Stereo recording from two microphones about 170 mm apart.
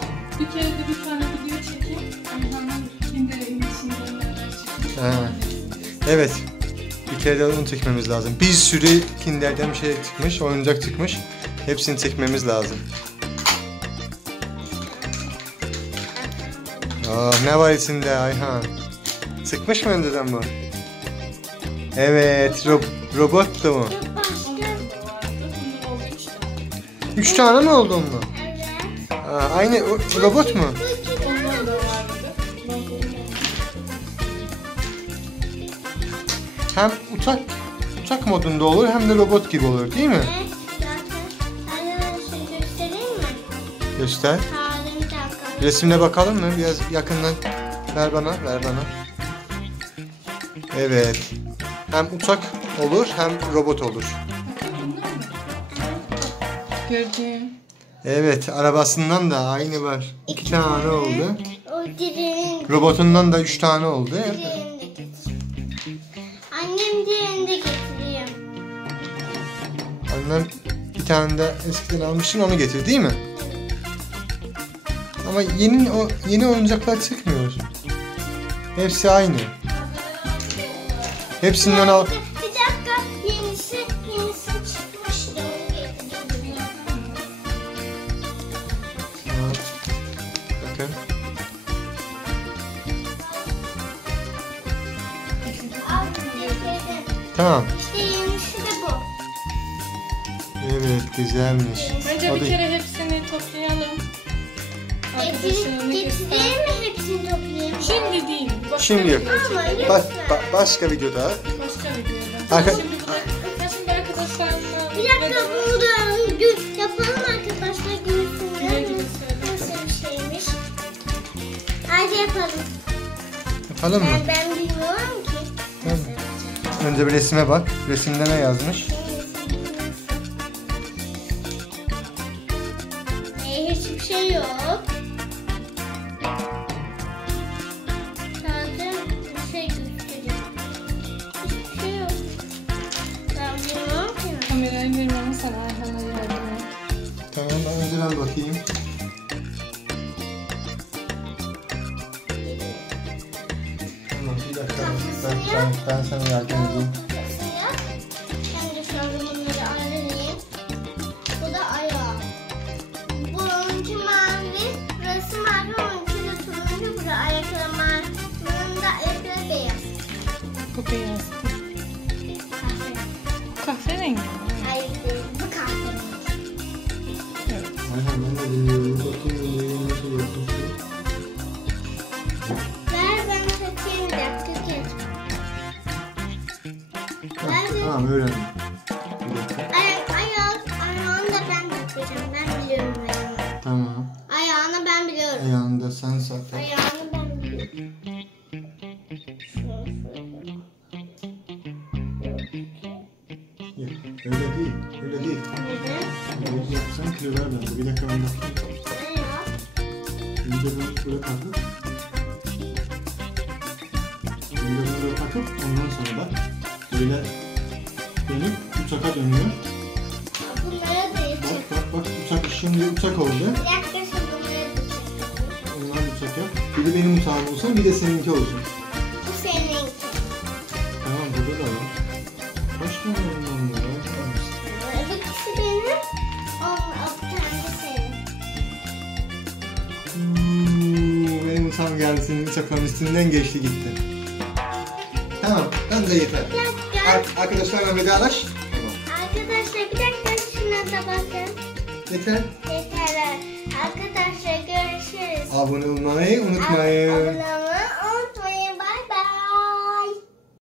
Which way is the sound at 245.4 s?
65° right (ahead or behind).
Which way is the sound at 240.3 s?
Centre (ahead or behind).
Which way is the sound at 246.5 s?
Centre (ahead or behind).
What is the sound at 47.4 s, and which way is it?
Music, centre (ahead or behind).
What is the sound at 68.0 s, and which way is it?
Music, 10° left (ahead or behind).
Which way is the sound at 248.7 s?
Centre (ahead or behind).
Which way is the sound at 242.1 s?
Centre (ahead or behind).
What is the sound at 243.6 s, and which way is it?
Music, centre (ahead or behind).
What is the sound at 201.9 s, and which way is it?
Music, centre (ahead or behind).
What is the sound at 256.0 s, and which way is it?
Speech, 70° right (ahead or behind).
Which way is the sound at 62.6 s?
10° right (ahead or behind).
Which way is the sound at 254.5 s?
Centre (ahead or behind).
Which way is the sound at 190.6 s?
Centre (ahead or behind).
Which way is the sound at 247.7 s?
75° right (ahead or behind).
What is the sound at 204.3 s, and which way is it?
Music, centre (ahead or behind).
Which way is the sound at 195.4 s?
30° right (ahead or behind).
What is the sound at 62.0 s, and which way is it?
Child singing, 5° left (ahead or behind).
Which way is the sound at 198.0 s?
Centre (ahead or behind).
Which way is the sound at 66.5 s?
5° left (ahead or behind).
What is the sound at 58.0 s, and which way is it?
A man's voice, 5° right (ahead or behind).